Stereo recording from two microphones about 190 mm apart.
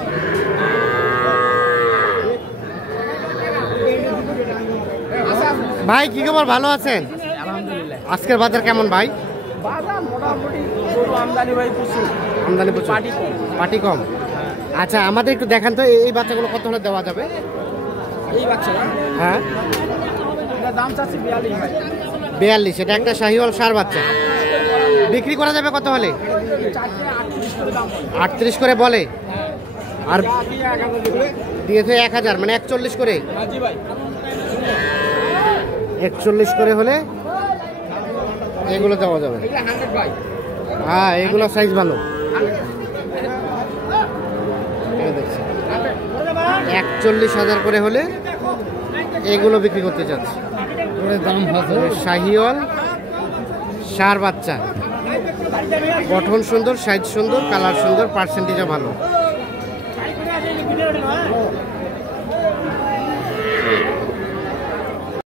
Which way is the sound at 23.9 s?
55° left (ahead or behind).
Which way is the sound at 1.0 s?
10° left (ahead or behind).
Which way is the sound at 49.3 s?
5° right (ahead or behind).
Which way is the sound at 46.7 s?
Centre (ahead or behind).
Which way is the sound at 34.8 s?
50° left (ahead or behind).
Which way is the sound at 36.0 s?
15° right (ahead or behind).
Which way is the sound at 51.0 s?
45° right (ahead or behind).